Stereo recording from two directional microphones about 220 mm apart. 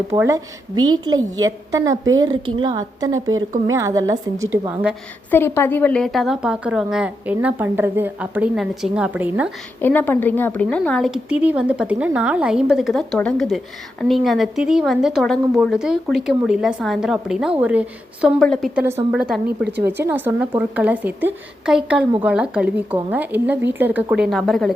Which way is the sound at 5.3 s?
10° left (ahead or behind).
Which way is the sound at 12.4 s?
5° right (ahead or behind).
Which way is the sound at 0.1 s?
15° right (ahead or behind).